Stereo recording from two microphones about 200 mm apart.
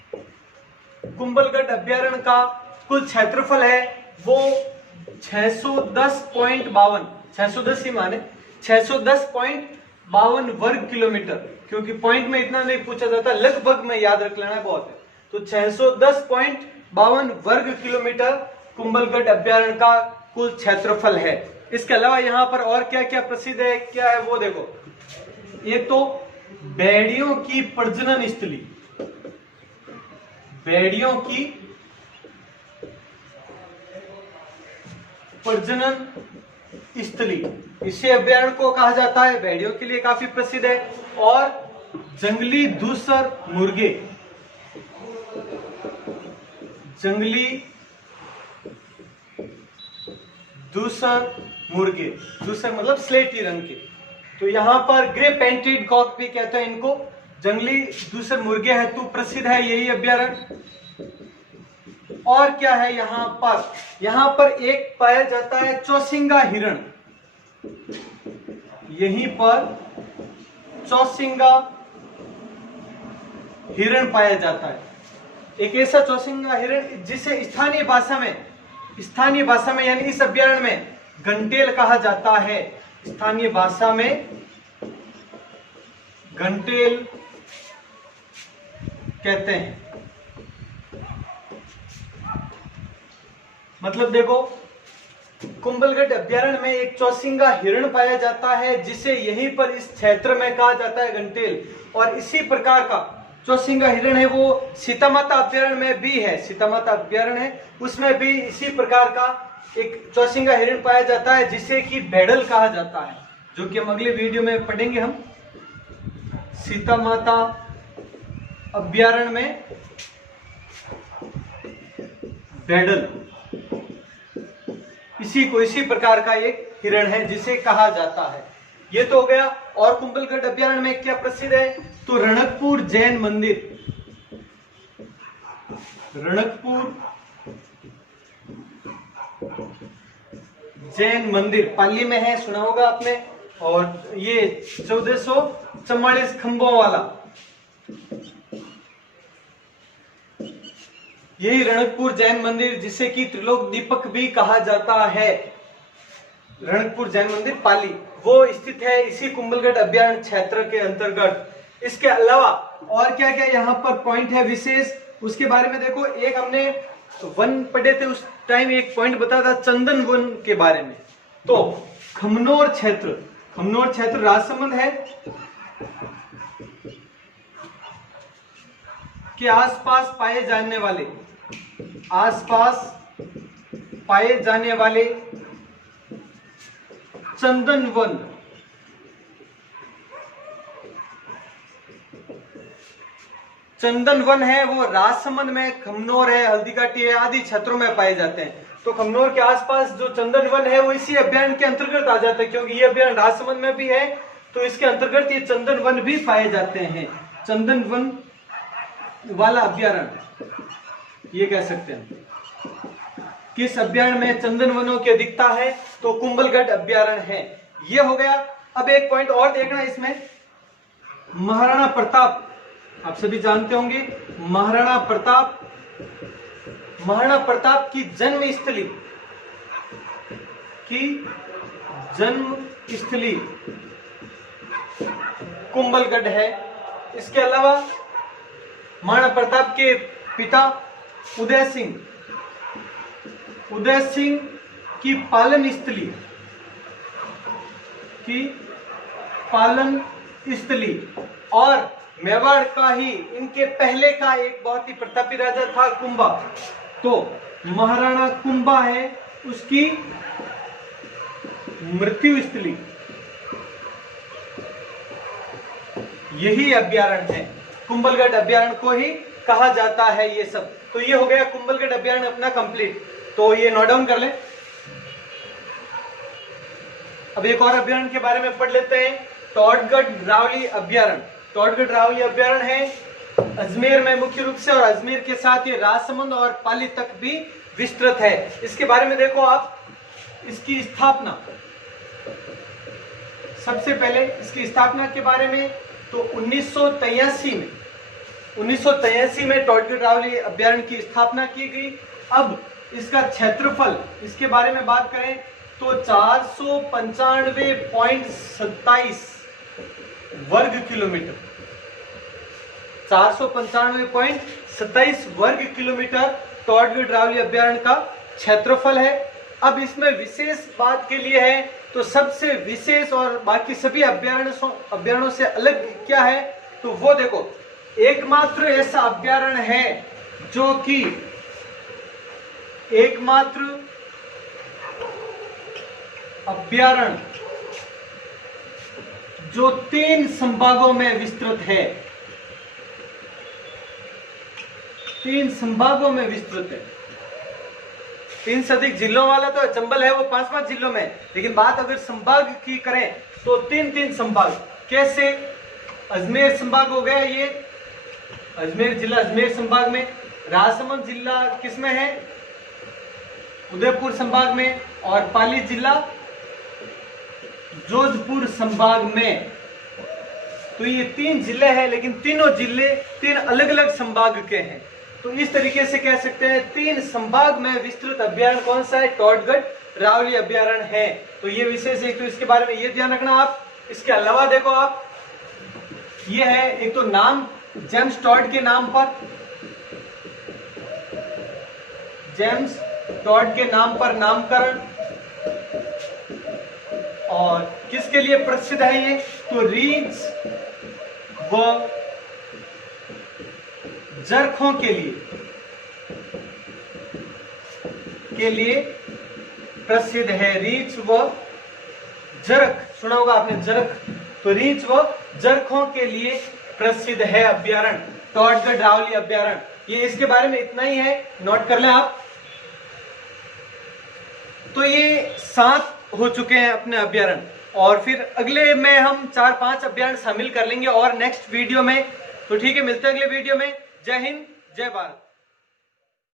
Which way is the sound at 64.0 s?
20° left (ahead or behind).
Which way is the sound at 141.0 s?
15° left (ahead or behind).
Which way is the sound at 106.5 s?
15° left (ahead or behind).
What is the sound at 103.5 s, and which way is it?
A man's voice, 25° left (ahead or behind).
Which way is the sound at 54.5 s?
15° left (ahead or behind).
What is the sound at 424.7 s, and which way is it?
A man's voice, 15° left (ahead or behind).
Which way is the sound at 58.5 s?
10° left (ahead or behind).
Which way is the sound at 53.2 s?
20° left (ahead or behind).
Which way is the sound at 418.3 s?
15° left (ahead or behind).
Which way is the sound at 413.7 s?
25° left (ahead or behind).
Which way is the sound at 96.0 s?
20° left (ahead or behind).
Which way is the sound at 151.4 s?
25° left (ahead or behind).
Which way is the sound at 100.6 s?
20° left (ahead or behind).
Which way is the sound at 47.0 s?
20° left (ahead or behind).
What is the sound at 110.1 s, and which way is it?
A man's voice, 20° left (ahead or behind).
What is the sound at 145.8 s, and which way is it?
Speech, 10° left (ahead or behind).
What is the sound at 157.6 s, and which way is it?
Speech, 20° left (ahead or behind).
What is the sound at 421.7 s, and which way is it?
A man's voice, 25° left (ahead or behind).